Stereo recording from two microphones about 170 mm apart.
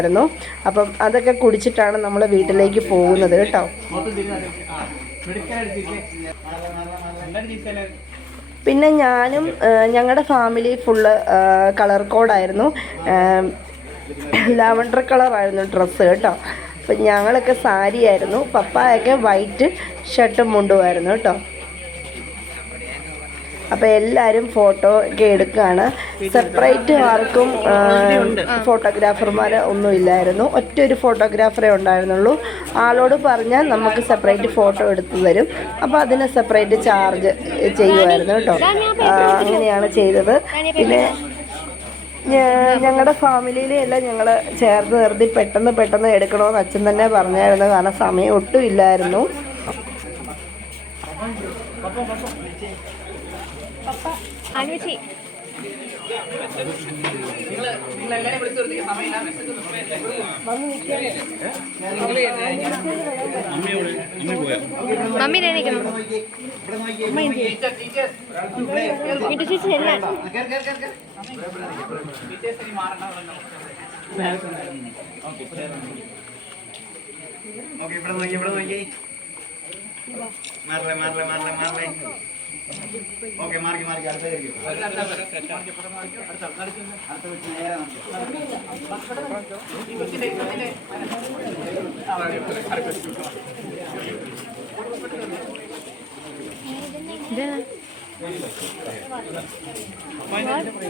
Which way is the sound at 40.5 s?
20° left (ahead or behind).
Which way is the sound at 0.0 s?
5° right (ahead or behind).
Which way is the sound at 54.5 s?
5° left (ahead or behind).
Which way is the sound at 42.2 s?
10° left (ahead or behind).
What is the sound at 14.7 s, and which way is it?
A woman's voice, centre (ahead or behind).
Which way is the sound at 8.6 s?
Centre (ahead or behind).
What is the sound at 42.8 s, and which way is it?
Speech, 5° left (ahead or behind).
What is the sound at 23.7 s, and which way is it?
Speech, centre (ahead or behind).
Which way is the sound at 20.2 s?
Centre (ahead or behind).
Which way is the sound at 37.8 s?
20° left (ahead or behind).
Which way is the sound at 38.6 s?
20° left (ahead or behind).